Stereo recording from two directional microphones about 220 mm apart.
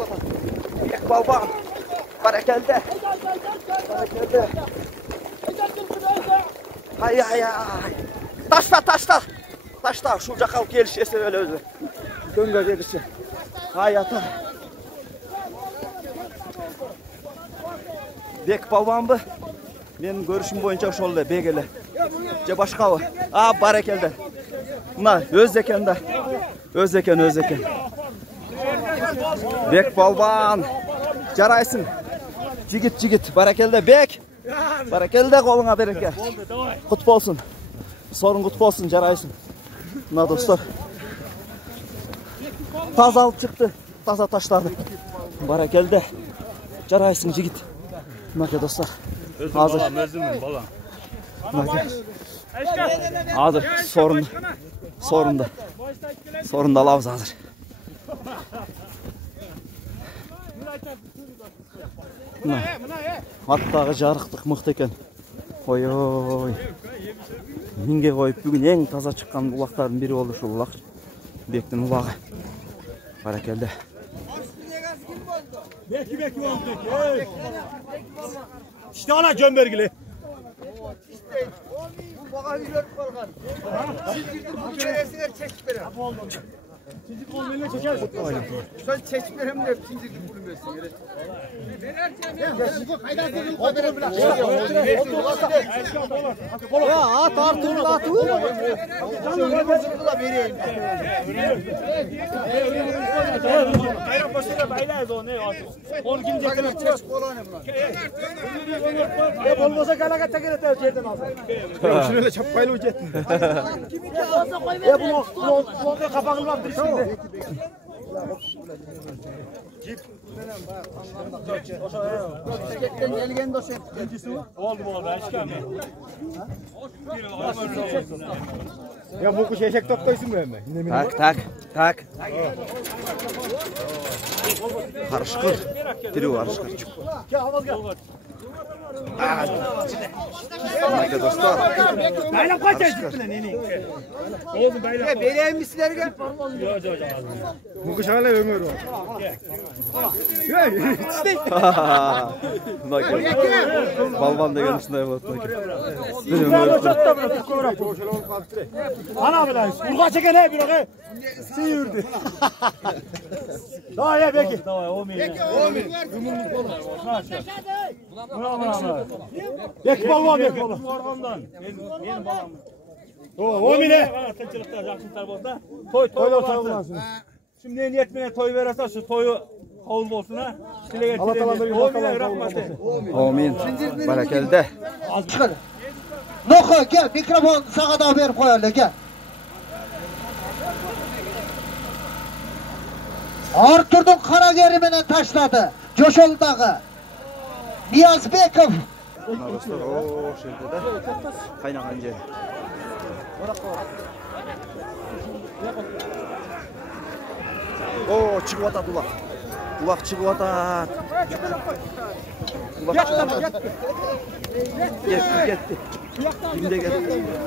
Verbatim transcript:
Gel babam. Berekelde. Berekelde. Hay hay hay. Taşla taşla. Taşla. Şurada kalk gelişirse öyle öyle. Döngü gelirse. Hayata. Bek babam bu. Benim görüşüm boyunca şöyle begele. Ce başka o. Aa berekelde. Bunlar Özeken de. Özeken Özeken. Bek balban. Jaraysın. Jigit jigit. Berekelde Bek. Berekelde koluna bereke. Kut bolsun. Sorun kut bolsun jaraysın. Mına dostlar. Taza alıp çıktı. Taza taşlardı. Berekelde. Jaraysın jigit. Mına dostlar. Hazır. Hazır. Sorun. Sorunda. Sorunda lavz hazır. Hatta jarıqtık mıқты eken. Oy oy. Minge koyup bugün en taza çıkan bulakların biri olur şu bulak. Bektin ulağı. Berekelde. Beki beki oldu. İşte ona gömbergili. Bağa yürüyüp kalkan. Siz girdin bu keresine çekip verin. Sizi kolmayla çeker. Sen çekip verin de sizi girdin bunu versin. Ya at artık at. Bayram başında baylayız o ne artık. on kim çekip çek kolanı buna. Ya olmasa kalaga tekere çekten alsın. Şunu da çapkayla ucettin. Ya bu bu bu kapağını yaptır şimdi. Cip. Bisikletten gelgen doşet. Oldu oldu aşkım. Ya bu kuş eşek toptayısın mı hemen? Tak tak tak. Karışkır. Tiri karışkır. Haydi dostlar. Bayram kaç yaşındasın nene? Oğlum bayram. Ya beleyim misler gel. Yok yok yok. Bu kuş hala ömür var. Hey, işte. Bak. Balvan da gelmişsin ayı bak. Ömür çatta bırak korak. Ana bilays. Urga çeken ne bir o? Sıyırdı. Daha ya belki. Daha o mi. Belki o mi. Ömürlük olur. Bravo bravo. Bek balvan bek balvan. Organdan. Benim balam. O o mi ne? Tınçılıkta yakınlar bolsa. Toy toy olsun. Şimdi niyetmene toy verirse şu toyu havul olsun ha. Dile getirelim. O mi rahmetli. Amin. Berekelde. Noka gel mikrofon sağa da verip koyarlar gel. Artur'un kara gerimine taşladı. Coşol dağı. Niyaz Bekov. Dostlar o şeyde de kaynakan yer. Oo çıkıp atat ulak. Ulak çıkıp atat. Ulak çıkıp atat. Gitti gitti. Şimdi gitti.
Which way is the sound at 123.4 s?
15° right (ahead or behind).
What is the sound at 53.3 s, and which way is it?
Speech, 5° left (ahead or behind).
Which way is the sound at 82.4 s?
Centre (ahead or behind).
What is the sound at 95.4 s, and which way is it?
Speech, 20° left (ahead or behind).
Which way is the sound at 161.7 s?
15° left (ahead or behind).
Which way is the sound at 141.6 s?
25° left (ahead or behind).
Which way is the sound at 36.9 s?
20° left (ahead or behind).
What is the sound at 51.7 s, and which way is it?
Speech, 15° right (ahead or behind).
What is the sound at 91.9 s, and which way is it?
Speech, 50° left (ahead or behind).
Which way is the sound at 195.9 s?
25° left (ahead or behind).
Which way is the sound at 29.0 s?
5° left (ahead or behind).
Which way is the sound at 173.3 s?
35° left (ahead or behind).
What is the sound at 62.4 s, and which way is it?
Speech, 5° left (ahead or behind).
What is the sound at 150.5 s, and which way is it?
Speech, 45° right (ahead or behind).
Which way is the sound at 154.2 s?
5° left (ahead or behind).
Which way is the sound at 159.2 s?
25° left (ahead or behind).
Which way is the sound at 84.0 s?
20° right (ahead or behind).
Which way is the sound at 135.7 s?
25° left (ahead or behind).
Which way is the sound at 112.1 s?
50° right (ahead or behind).